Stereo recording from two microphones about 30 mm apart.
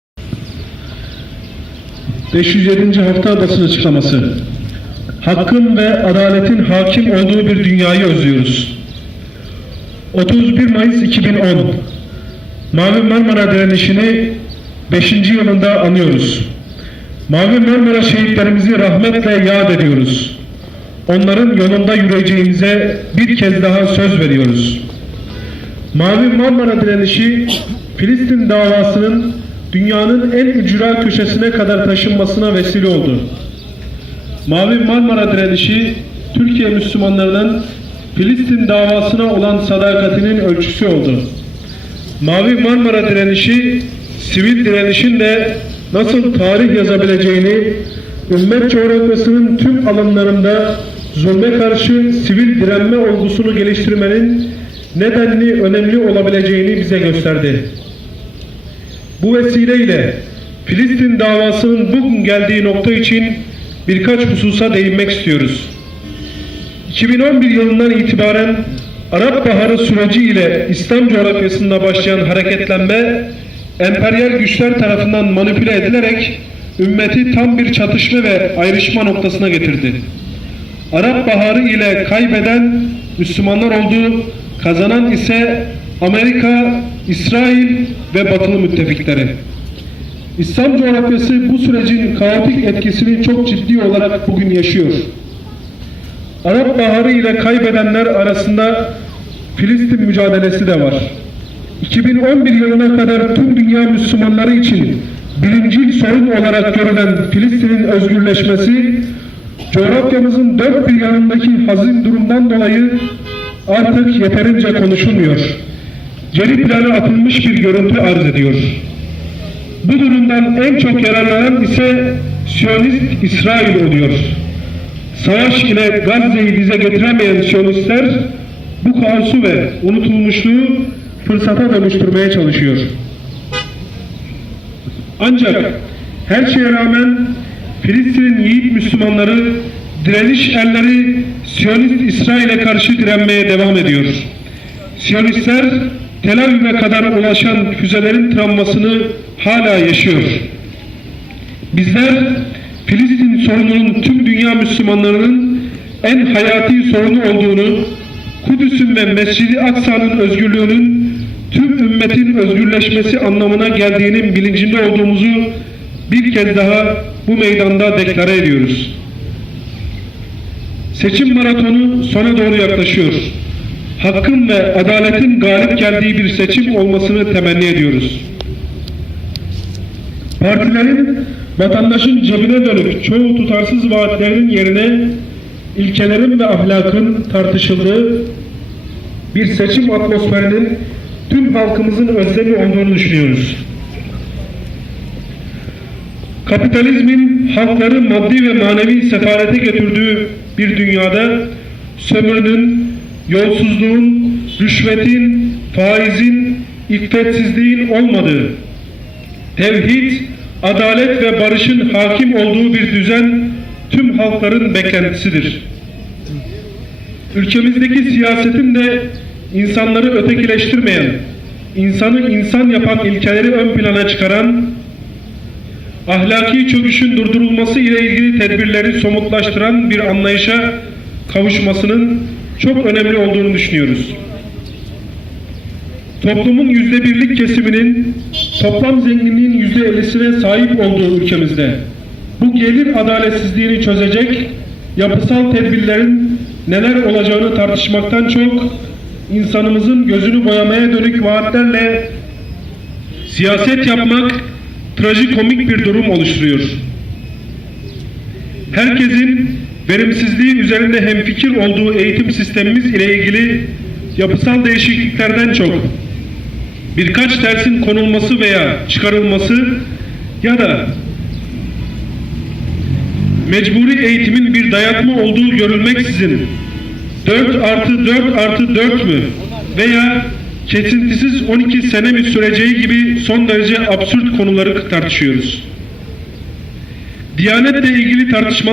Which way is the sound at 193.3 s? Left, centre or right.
Right.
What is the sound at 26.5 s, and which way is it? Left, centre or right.
A man's voice, right.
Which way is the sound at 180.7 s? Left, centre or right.
Right.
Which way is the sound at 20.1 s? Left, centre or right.
Left.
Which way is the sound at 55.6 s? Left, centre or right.
Right.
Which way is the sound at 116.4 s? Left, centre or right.
Centre.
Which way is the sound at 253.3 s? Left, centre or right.
Centre.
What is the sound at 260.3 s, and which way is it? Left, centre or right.
A man's voice, centre.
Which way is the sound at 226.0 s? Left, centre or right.
Centre.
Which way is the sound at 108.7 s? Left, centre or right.
Right.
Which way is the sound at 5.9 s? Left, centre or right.
Right.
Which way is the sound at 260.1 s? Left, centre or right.
Right.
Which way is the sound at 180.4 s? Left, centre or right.
Right.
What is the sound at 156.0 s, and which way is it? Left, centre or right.
A man's voice, centre.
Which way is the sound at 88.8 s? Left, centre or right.
Centre.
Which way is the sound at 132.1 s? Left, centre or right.
Right.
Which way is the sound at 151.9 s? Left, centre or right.
Centre.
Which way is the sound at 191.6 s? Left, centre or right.
Right.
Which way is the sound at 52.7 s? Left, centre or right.
Right.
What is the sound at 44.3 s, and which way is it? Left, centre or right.
Speech, centre.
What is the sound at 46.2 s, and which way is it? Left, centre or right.
A man's voice, right.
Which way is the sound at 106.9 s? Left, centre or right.
Right.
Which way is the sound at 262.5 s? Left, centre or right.
Centre.